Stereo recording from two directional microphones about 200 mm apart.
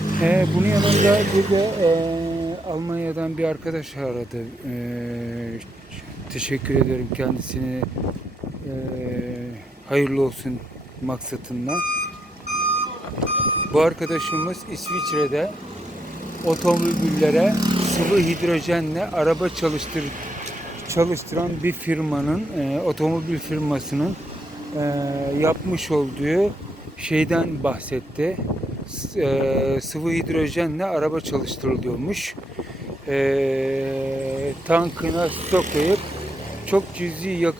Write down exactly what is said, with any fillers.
Ee, bunun yanında bir de e, Almanya'dan bir arkadaş aradı. Ee, teşekkür ederim kendisine. Ee, hayırlı olsun maksatında. Bu arkadaşımız İsviçre'de otomobillere sıvı hidrojenle araba çalıştır, çalıştıran bir firmanın, e, otomobil firmasının e, yapmış olduğu şeyden bahsetti. E, sıvı hidrojenle araba çalıştırılıyormuş. E, tankına stoklayıp çok cüzi yakıt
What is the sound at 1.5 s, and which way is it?
Speech, 20° right (ahead or behind).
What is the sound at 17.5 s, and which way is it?
Speech, 20° right (ahead or behind).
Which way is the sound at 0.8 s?
30° right (ahead or behind).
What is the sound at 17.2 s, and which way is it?
Speech, centre (ahead or behind).